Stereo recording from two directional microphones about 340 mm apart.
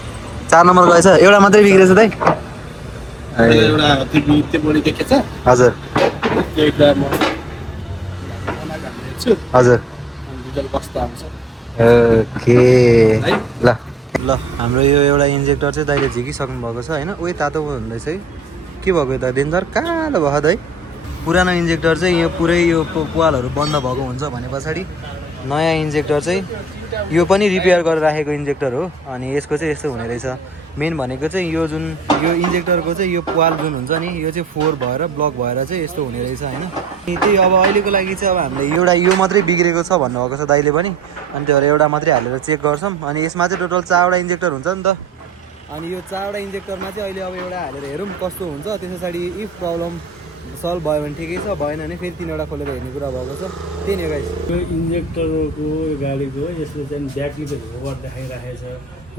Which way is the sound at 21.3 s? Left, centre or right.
Centre.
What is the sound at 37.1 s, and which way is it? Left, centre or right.
Speech, right.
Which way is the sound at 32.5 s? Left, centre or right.
Right.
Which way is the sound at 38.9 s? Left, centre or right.
Centre.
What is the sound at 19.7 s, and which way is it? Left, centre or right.
Speech, centre.